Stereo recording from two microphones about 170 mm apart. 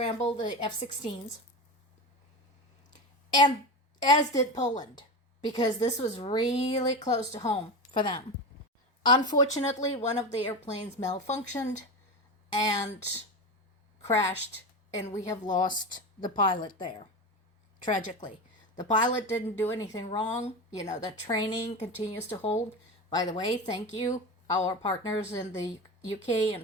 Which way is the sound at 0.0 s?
40° left (ahead or behind).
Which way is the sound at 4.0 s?
25° left (ahead or behind).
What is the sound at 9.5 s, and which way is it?
Speech, 40° left (ahead or behind).